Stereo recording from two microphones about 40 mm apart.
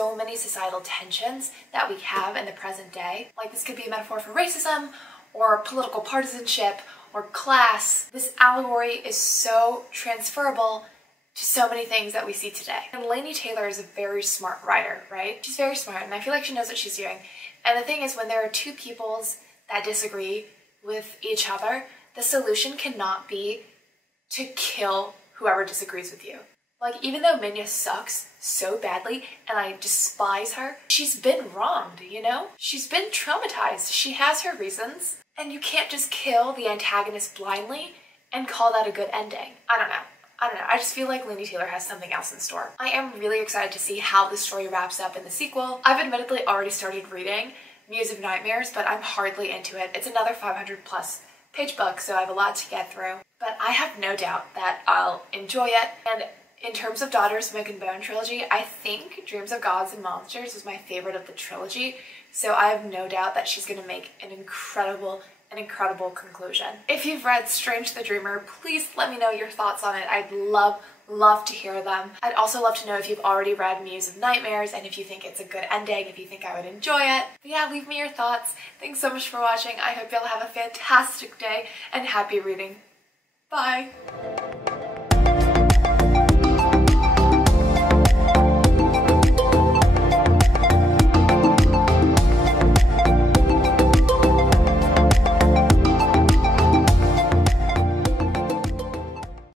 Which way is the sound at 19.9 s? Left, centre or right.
Centre.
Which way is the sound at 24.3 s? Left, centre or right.
Centre.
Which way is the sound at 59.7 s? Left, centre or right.
Centre.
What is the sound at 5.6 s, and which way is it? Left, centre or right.
Speech, centre.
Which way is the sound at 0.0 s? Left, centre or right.
Centre.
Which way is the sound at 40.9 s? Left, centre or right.
Centre.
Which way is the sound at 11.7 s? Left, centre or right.
Centre.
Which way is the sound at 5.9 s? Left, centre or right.
Centre.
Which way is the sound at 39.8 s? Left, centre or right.
Centre.